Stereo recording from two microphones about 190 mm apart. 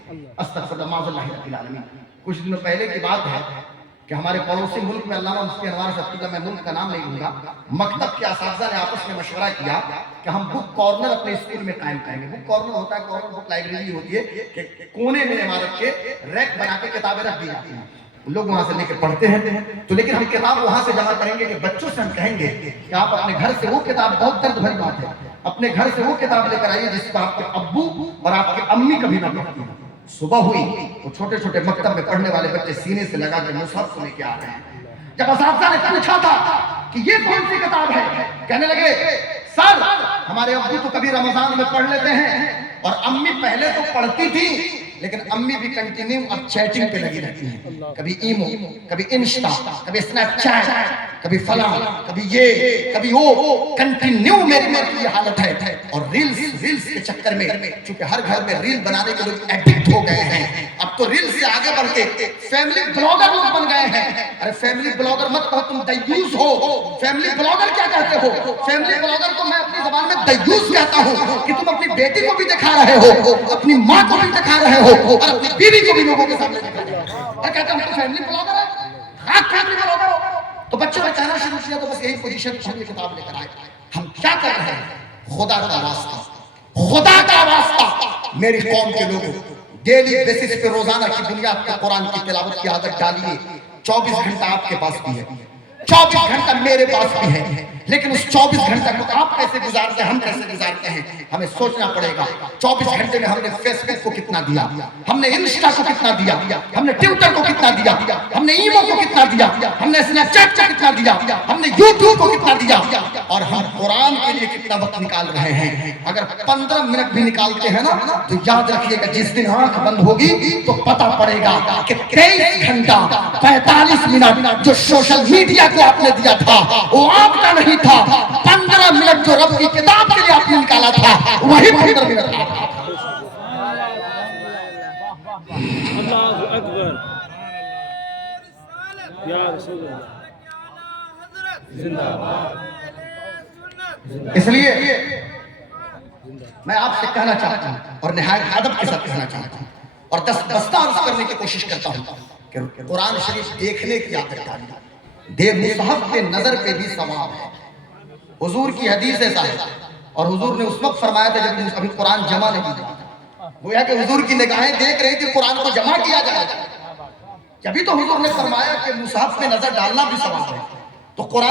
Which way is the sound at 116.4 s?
5° left (ahead or behind).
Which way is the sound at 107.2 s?
5° left (ahead or behind).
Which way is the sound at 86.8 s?
5° left (ahead or behind).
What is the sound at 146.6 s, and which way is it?
A man's voice, centre (ahead or behind).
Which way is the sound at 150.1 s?
5° left (ahead or behind).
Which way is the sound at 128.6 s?
5° left (ahead or behind).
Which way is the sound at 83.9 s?
5° left (ahead or behind).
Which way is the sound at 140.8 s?
65° right (ahead or behind).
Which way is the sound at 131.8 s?
5° left (ahead or behind).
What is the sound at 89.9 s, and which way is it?
A man's voice, 5° left (ahead or behind).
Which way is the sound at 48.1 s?
5° left (ahead or behind).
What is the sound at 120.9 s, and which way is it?
Speech, 5° left (ahead or behind).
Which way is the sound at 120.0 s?
15° right (ahead or behind).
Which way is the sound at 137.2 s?
60° right (ahead or behind).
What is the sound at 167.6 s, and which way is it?
A woman's voice, 5° left (ahead or behind).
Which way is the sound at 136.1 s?
60° left (ahead or behind).